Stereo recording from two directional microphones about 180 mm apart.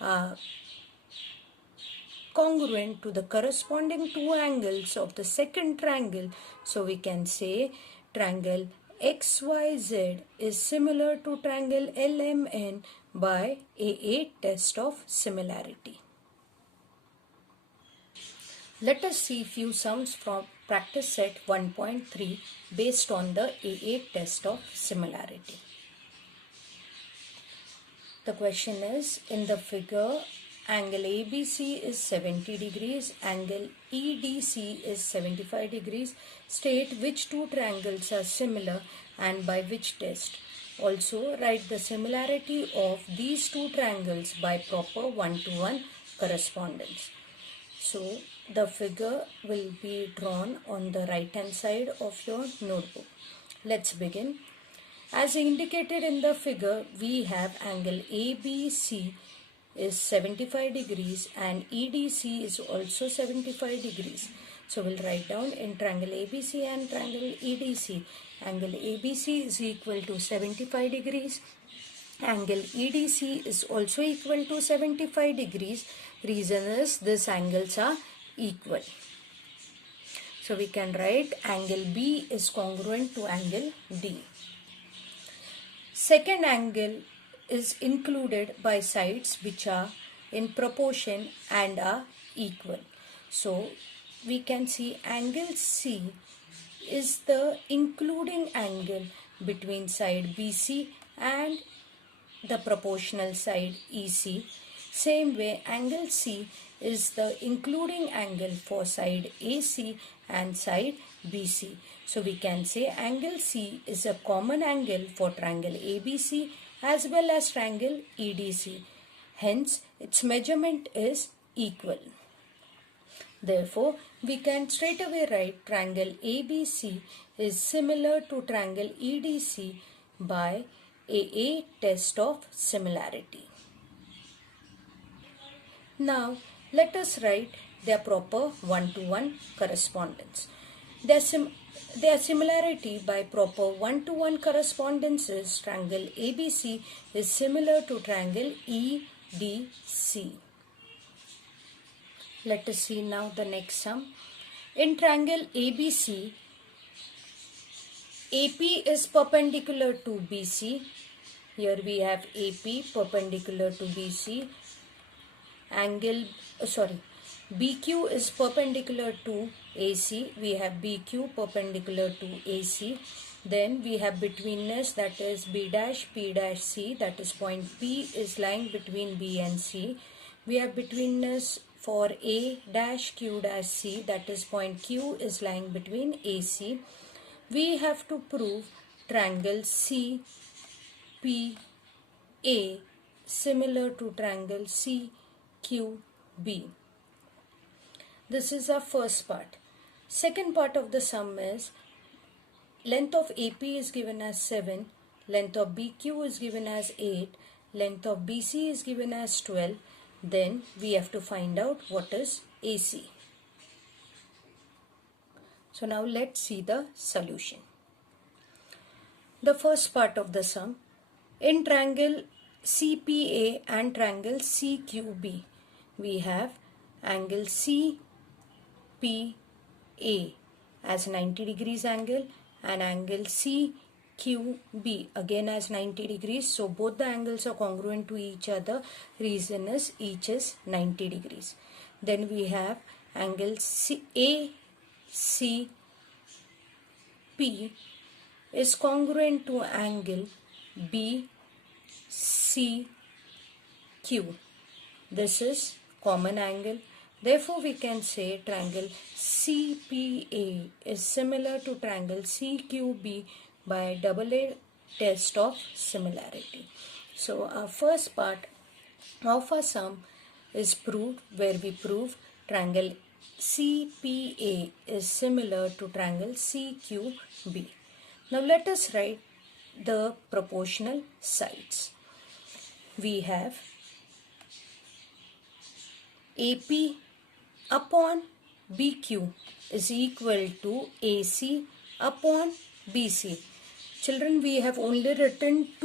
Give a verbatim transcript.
uh, congruent to the corresponding two angles of the second triangle. So we can say triangle X Y Z is similar to triangle L M N by A A test of similarity. Let us see few sums from practice set one point three based on the A A test of similarity. The question is, in the figure, angle A B C is seventy degrees, angle E D C is seventy-five degrees. State which two triangles are similar and by which test. Also write the similarity of these two triangles by proper one-to-one correspondence. So the figure will be drawn on the right hand side of your notebook. Let's begin. As indicated in the figure, we have angle A B C is seventy-five degrees and E D C is also seventy-five degrees. So we'll write down in triangle A B C and triangle E D C. Angle A B C is equal to seventy-five degrees. Angle E D C is also equal to seventy-five degrees. Reason is these angles are equal. So we can write angle B is congruent to angle D. Second angle is included by sides which are in proportion and are equal. So we can see angle C is the including angle between side B C and the proportional side E C. Same way, angle C is the including angle for side A C and side B C. So we can say angle C is a common angle for triangle A B C as well as triangle E D C. Hence, its measurement is equal. Therefore, we can straight away write triangle A B C is similar to triangle E D C by A A test of similarity. Now, let us write their proper one-to-one correspondence. Their, sim their similarity by proper one-to-one correspondence is triangle A B C is similar to triangle E D C. Let us see now the next sum. In triangle A B C, A P is perpendicular to B C. Here we have A P perpendicular to B C. Angle, oh sorry, B Q is perpendicular to A C. We have B Q perpendicular to A C. Then we have betweenness, that is B dash P dash C, that is point P is lying between B and C. We have betweenness for A dash Q dash C, that is point Q is lying between A C. We have to prove triangle C P A similar to triangle C Q B. This is our first part. Second part of the sum is length of A P is given as seven, length of B Q is given as eight, length of B C is given as twelve. Then we have to find out what is A C. So now let's see the solution. The first part of the sum, in triangle C P A and triangle C Q B, we have angle C P A as ninety degrees angle and angle C Q B again as ninety degrees. So both the angles are congruent to each other. Reason is each is ninety degrees. Then we have angle C A C P is congruent to angle B C Q. This is common angle. Therefore, we can say triangle C P A is similar to triangle C Q B by double A test of similarity. So, our first part of our sum is proved, where we prove triangle C P A is similar to triangle C Q B. Now, let us write the proportional sides. We have A P upon B Q is equal to A C upon B C. Children, we have only written two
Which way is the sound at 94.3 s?
35° right (ahead or behind).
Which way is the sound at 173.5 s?
30° right (ahead or behind).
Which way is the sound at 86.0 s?
40° right (ahead or behind).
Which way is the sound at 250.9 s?
35° right (ahead or behind).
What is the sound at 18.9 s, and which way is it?
Speech, 25° right (ahead or behind).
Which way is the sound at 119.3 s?
35° right (ahead or behind).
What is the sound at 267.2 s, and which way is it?
Speech, 35° right (ahead or behind).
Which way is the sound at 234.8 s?
35° right (ahead or behind).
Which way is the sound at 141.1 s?
30° right (ahead or behind).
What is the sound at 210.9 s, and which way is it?
A woman's voice, 35° right (ahead or behind).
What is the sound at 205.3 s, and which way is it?
A woman's voice, 35° right (ahead or behind).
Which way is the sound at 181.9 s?
35° right (ahead or behind).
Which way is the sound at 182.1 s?
35° right (ahead or behind).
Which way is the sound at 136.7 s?
30° right (ahead or behind).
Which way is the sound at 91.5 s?
40° right (ahead or behind).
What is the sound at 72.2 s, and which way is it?
A woman's voice, 50° right (ahead or behind).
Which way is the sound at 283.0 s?
35° right (ahead or behind).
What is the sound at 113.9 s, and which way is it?
Speech, 35° right (ahead or behind).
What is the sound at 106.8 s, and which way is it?
A woman's voice, 35° right (ahead or behind).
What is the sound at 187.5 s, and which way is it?
Speech, 30° right (ahead or behind).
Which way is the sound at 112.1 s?
35° right (ahead or behind).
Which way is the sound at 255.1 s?
30° right (ahead or behind).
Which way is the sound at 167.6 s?
35° right (ahead or behind).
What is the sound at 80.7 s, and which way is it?
A woman's voice, 55° right (ahead or behind).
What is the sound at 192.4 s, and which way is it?
A woman's voice, 35° right (ahead or behind).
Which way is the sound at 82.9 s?
30° right (ahead or behind).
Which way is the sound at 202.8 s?
35° right (ahead or behind).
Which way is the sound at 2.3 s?
35° right (ahead or behind).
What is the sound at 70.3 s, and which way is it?
A woman's voice, 50° right (ahead or behind).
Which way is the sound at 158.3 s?
30° right (ahead or behind).